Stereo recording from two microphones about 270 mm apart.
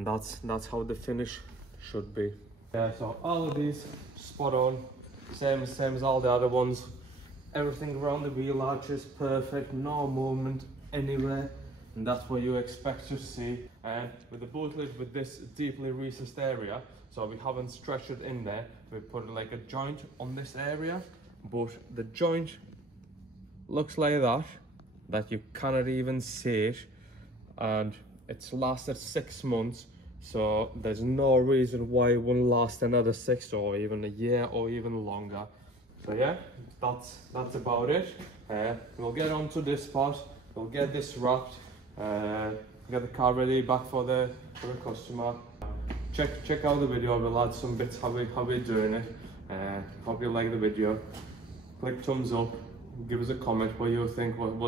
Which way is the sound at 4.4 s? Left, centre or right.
Right.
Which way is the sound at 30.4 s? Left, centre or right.
Right.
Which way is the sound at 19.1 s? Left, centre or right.
Centre.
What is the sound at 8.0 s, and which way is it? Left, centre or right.
A man's voice, centre.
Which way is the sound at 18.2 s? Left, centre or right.
Centre.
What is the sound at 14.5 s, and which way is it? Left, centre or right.
A man's voice, right.